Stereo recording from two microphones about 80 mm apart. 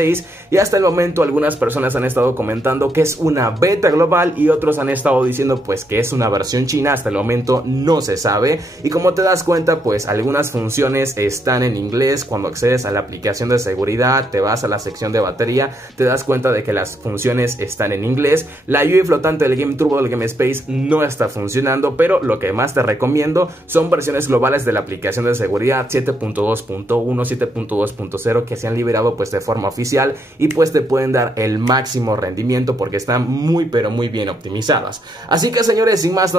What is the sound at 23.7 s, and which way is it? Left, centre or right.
Speech, right.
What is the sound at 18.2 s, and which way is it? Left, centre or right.
Speech, right.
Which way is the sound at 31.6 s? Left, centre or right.
Right.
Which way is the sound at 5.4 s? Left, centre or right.
Right.